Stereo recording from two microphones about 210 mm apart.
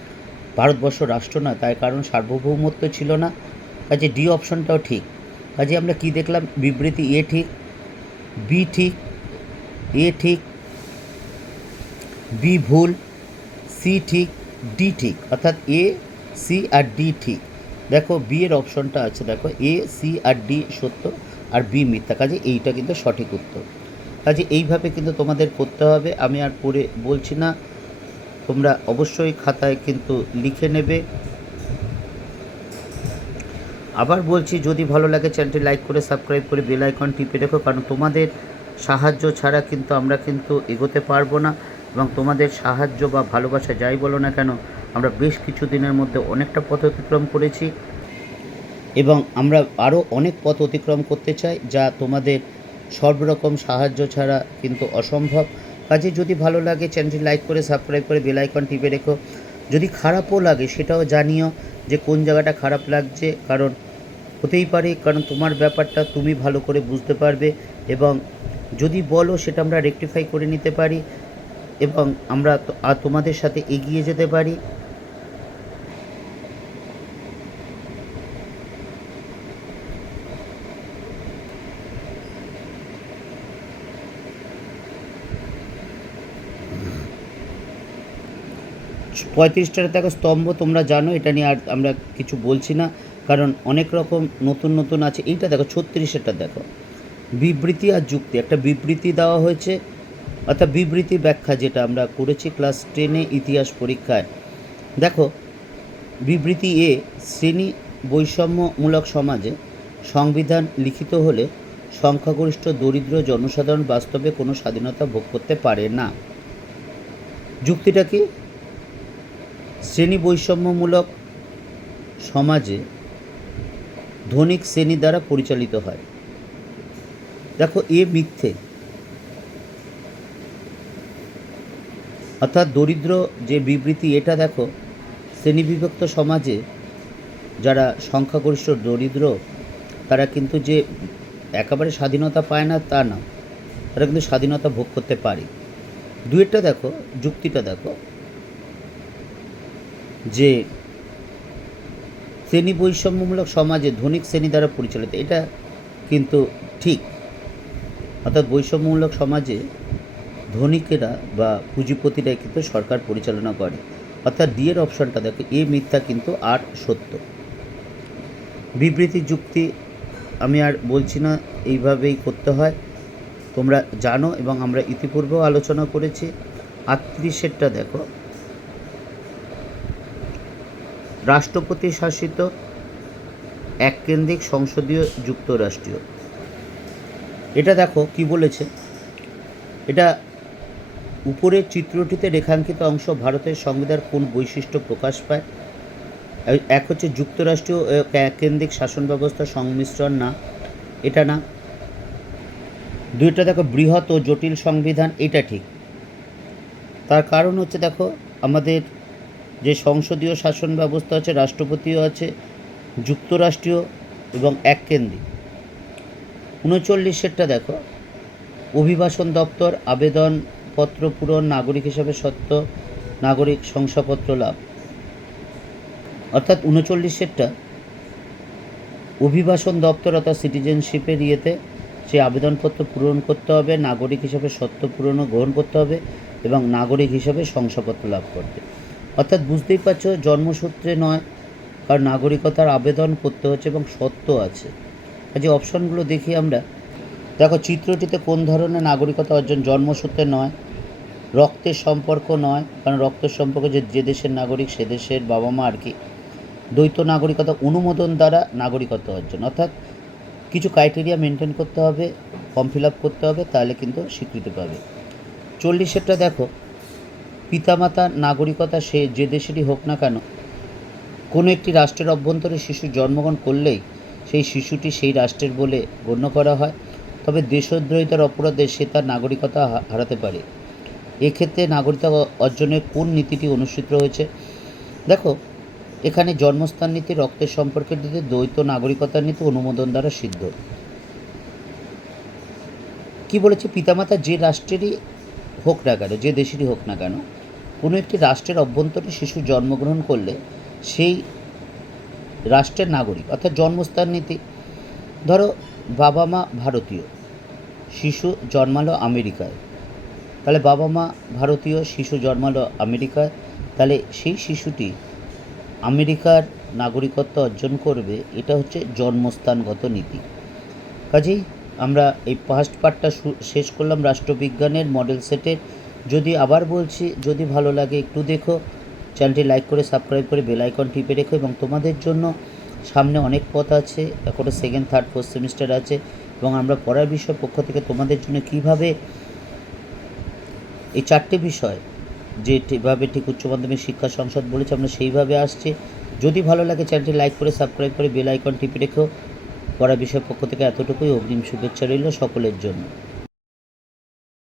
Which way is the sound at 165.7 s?
5° left (ahead or behind).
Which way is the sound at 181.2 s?
5° right (ahead or behind).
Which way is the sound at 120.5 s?
10° left (ahead or behind).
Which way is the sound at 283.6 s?
Centre (ahead or behind).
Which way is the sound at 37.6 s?
10° right (ahead or behind).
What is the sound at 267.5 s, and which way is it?
Speech, centre (ahead or behind).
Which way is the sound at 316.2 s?
Centre (ahead or behind).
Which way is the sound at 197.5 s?
15° right (ahead or behind).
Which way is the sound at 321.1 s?
Centre (ahead or behind).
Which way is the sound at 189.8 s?
15° right (ahead or behind).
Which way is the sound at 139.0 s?
10° left (ahead or behind).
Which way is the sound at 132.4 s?
5° left (ahead or behind).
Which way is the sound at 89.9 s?
5° left (ahead or behind).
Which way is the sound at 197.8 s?
Centre (ahead or behind).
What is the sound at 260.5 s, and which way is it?
Speech, centre (ahead or behind).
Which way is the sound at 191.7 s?
5° right (ahead or behind).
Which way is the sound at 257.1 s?
Centre (ahead or behind).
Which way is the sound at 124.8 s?
5° left (ahead or behind).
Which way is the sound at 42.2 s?
10° right (ahead or behind).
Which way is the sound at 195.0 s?
15° right (ahead or behind).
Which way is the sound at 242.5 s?
Centre (ahead or behind).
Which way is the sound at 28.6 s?
Centre (ahead or behind).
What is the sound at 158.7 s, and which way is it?
Speech, 10° left (ahead or behind).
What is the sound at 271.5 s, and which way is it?
Speech, centre (ahead or behind).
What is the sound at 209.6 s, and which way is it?
Speech, 5° right (ahead or behind).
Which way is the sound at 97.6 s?
5° left (ahead or behind).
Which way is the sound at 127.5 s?
Centre (ahead or behind).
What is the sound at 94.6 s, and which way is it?
Speech, 5° left (ahead or behind).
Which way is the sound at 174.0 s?
15° right (ahead or behind).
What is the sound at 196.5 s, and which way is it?
Speech, centre (ahead or behind).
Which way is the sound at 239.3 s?
Centre (ahead or behind).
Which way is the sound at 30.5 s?
30° left (ahead or behind).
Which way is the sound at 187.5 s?
Centre (ahead or behind).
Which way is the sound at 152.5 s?
5° left (ahead or behind).